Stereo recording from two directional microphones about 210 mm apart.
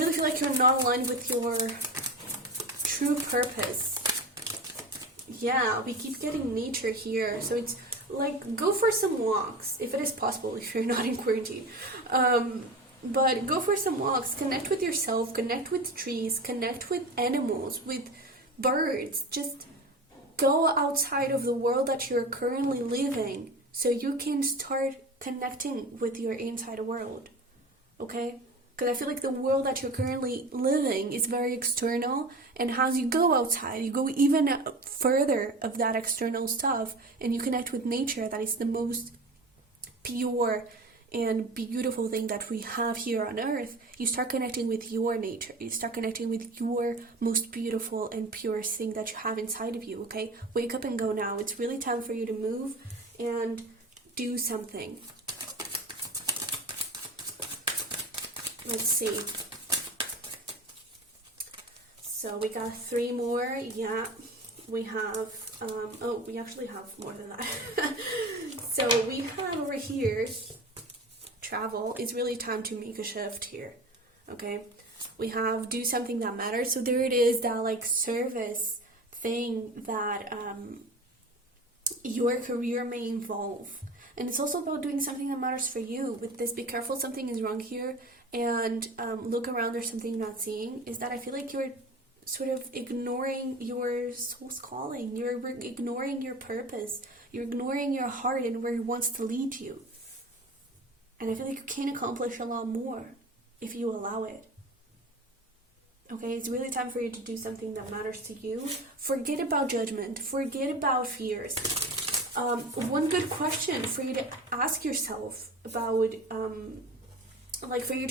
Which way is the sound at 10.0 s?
45° right (ahead or behind).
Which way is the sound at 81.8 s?
40° right (ahead or behind).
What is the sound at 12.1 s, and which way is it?
A woman's voice, 45° right (ahead or behind).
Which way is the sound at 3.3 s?
40° right (ahead or behind).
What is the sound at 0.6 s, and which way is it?
A woman's voice, 45° right (ahead or behind).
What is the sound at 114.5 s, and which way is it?
Speech, 45° right (ahead or behind).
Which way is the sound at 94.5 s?
40° right (ahead or behind).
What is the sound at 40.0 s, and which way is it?
A woman's voice, 45° right (ahead or behind).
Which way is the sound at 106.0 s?
40° right (ahead or behind).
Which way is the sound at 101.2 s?
40° right (ahead or behind).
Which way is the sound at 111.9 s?
25° right (ahead or behind).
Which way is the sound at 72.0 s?
45° right (ahead or behind).